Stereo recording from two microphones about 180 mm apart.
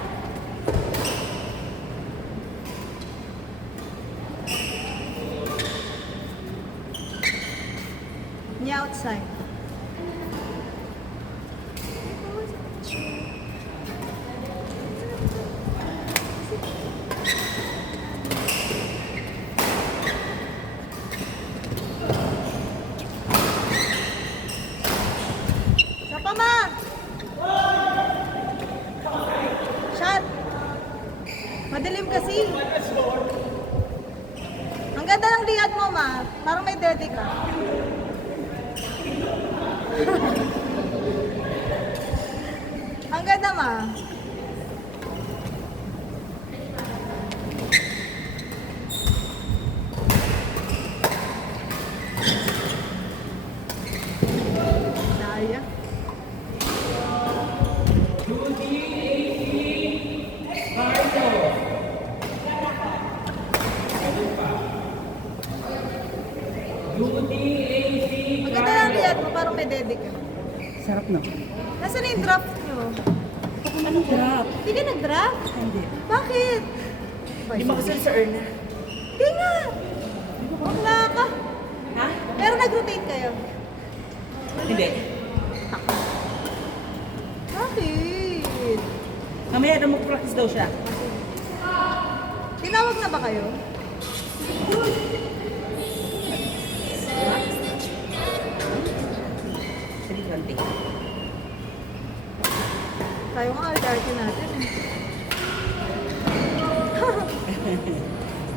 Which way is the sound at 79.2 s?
Centre (ahead or behind).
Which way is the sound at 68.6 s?
Centre (ahead or behind).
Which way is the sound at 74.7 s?
Centre (ahead or behind).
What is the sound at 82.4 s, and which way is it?
A woman's voice, centre (ahead or behind).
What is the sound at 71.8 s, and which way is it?
A woman's voice, centre (ahead or behind).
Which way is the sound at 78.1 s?
50° right (ahead or behind).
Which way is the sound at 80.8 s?
Centre (ahead or behind).